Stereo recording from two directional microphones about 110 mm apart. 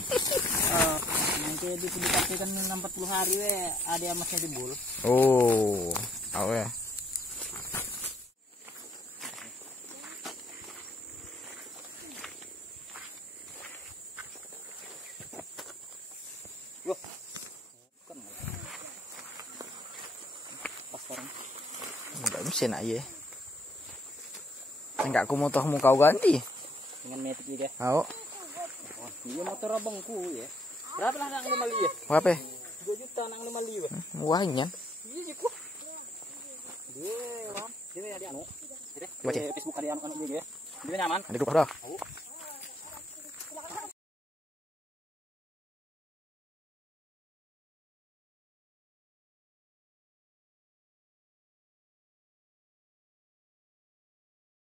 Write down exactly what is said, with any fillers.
uh, nanti dikasihkan enam puluh hari we ada emasnya timbul. Oh, tahu ya. Wah, kan pas sekarang. Enggak mesin aja. Enggak aku motor mau kau ganti. Dengan metik juga. Tahu. Oh, ini motor abangku ya. Berapa lah nang lima liya? Berapa? dua juta nang lima liya. Wah, nyan. Iya sih kok. Dia ram, dia ada anu. Baca Facebook ada anu anu juga ya. Dia nyaman. Ada grup dah.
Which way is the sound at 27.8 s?
30° right (ahead or behind).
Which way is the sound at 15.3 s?
Centre (ahead or behind).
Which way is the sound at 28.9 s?
15° right (ahead or behind).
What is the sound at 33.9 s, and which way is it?
Speech, 35° left (ahead or behind).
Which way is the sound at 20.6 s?
15° left (ahead or behind).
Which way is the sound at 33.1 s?
90° left.